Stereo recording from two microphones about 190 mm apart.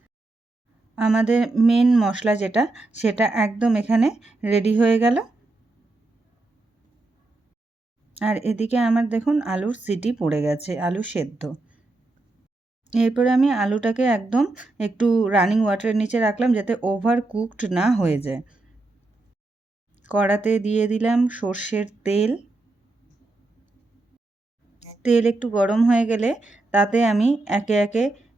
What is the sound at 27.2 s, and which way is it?
Speech, 35° left (ahead or behind).